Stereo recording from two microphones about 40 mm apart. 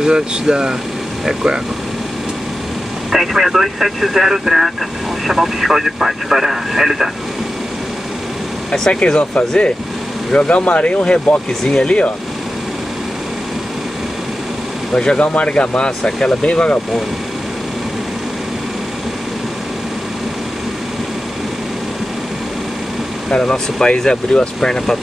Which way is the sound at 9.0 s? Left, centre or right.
Left.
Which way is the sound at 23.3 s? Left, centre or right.
Left.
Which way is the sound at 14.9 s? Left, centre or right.
Left.